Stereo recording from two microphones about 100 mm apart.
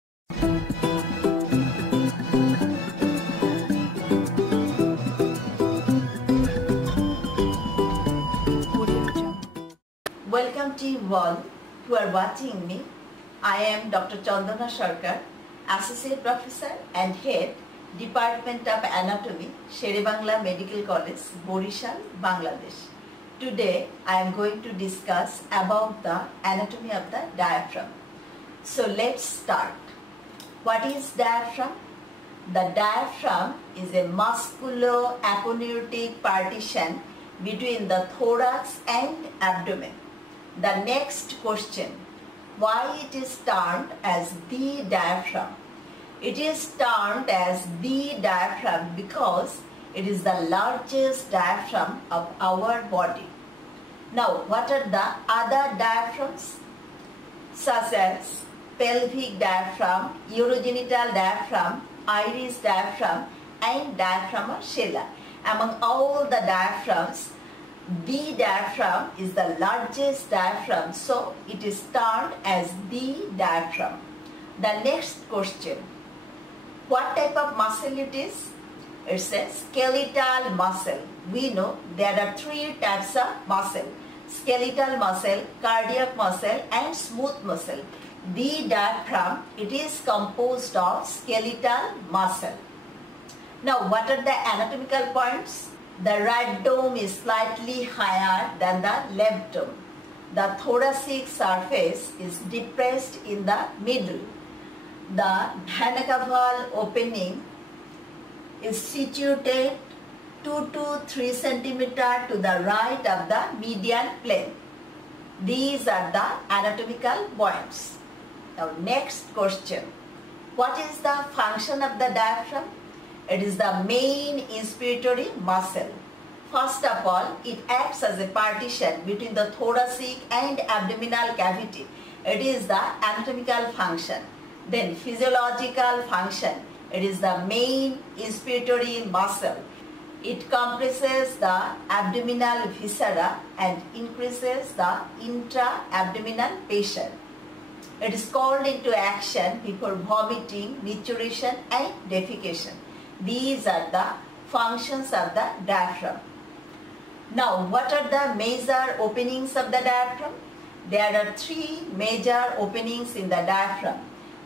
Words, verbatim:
Welcome to you all who are watching me. I am Doctor Chandana Sarkar, Associate Professor and Head, Department of Anatomy, Sher-e-Bangla Medical College, Borishal, Bangladesh. Today I am going to discuss about the anatomy of the diaphragm. So let's start. What is diaphragm? The diaphragm is a musculo-aponeurotic partition between the thorax and abdomen. The next question, why it is termed as the diaphragm? It is termed as the diaphragm because it is the largest diaphragm of our body. Now, what are the other diaphragms? Such as pelvic diaphragm, urogenital diaphragm, iris diaphragm and diaphragm of Shelah. Among all the diaphragms, the diaphragm is the largest diaphragm, so it is termed as the diaphragm. The next question, what type of muscle it is? It's a skeletal muscle. We know there are three types of muscle: skeletal muscle, cardiac muscle and smooth muscle. The diaphragm, it is composed of skeletal muscle. Now, what are the anatomical points? The right dome is slightly higher than the left dome. The thoracic surface is depressed in the middle. The vena cava opening is situated two to three centimeters to the right of the median plane. These are the anatomical points. Now, next question. What is the function of the diaphragm? It is the main inspiratory muscle. First of all, it acts as a partition between the thoracic and abdominal cavity. It is the anatomical function. Then physiological function. It is the main inspiratory muscle. It compresses the abdominal viscera and increases the intra-abdominal pressure. It is called into action before vomiting, micturition and defecation. These are the functions of the diaphragm. Now, what are the major openings of the diaphragm? There are three major openings in the diaphragm.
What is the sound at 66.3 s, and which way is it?
A woman's voice, 5° left (ahead or behind).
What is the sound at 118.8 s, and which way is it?
A woman's voice, 5° left (ahead or behind).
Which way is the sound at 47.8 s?
5° left (ahead or behind).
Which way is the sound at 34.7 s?
5° left (ahead or behind).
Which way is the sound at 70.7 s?
5° left (ahead or behind).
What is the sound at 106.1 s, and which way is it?
A woman's voice, 5° left (ahead or behind).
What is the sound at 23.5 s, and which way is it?
A woman's voice, 10° left (ahead or behind).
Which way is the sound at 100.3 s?
5° left (ahead or behind).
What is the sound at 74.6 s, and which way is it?
A woman's voice, 10° left (ahead or behind).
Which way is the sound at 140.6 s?
5° left (ahead or behind).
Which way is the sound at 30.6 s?
5° left (ahead or behind).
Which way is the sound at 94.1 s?
5° left (ahead or behind).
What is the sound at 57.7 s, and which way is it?
A woman's voice, 10° left (ahead or behind).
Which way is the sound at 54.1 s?
5° left (ahead or behind).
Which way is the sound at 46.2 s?
5° left (ahead or behind).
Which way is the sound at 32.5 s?
5° left (ahead or behind).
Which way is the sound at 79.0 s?
5° left (ahead or behind).